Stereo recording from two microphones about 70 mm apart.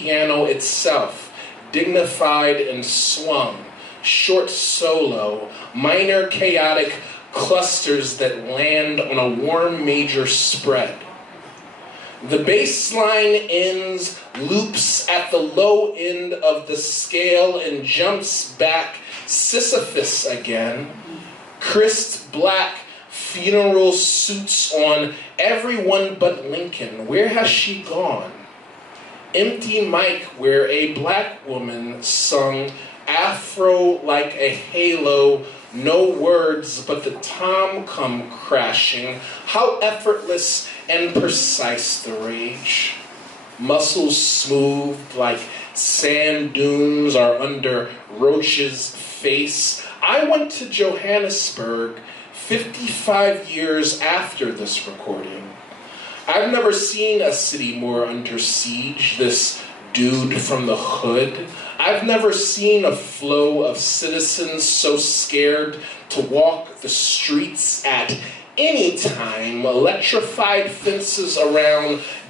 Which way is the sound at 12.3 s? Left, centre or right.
Left.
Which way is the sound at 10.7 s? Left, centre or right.
Left.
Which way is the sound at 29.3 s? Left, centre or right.
Left.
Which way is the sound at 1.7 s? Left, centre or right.
Left.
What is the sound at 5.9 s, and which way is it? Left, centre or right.
Speech, left.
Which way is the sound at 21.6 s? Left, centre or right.
Left.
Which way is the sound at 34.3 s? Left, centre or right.
Left.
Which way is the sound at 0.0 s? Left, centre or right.
Left.